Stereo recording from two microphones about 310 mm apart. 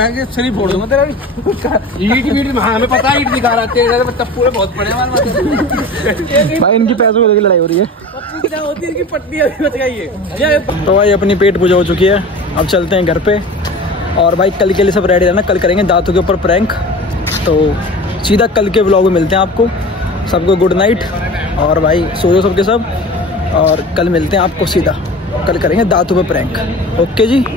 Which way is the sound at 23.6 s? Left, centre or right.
Left.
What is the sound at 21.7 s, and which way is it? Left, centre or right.
Speech, centre.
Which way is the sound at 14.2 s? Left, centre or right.
Left.